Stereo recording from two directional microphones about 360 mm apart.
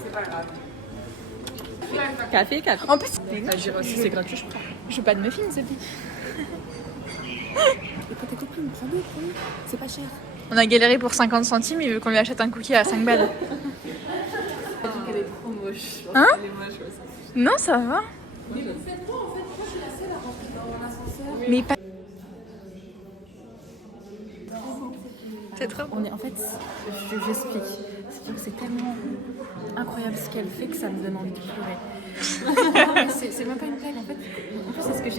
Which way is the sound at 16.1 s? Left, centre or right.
Centre.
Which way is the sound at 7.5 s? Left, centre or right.
Centre.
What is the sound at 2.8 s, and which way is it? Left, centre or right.
A woman's voice, centre.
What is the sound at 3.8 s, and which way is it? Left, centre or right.
A woman's voice, right.